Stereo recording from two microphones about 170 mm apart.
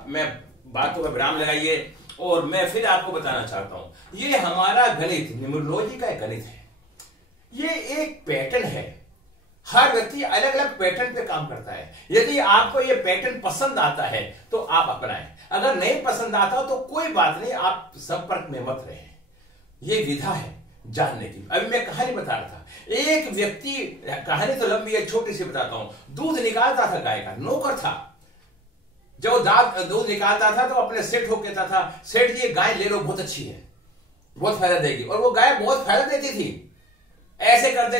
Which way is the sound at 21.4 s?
20° left (ahead or behind).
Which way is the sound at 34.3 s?
20° left (ahead or behind).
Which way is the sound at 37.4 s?
20° left (ahead or behind).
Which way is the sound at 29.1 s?
20° left (ahead or behind).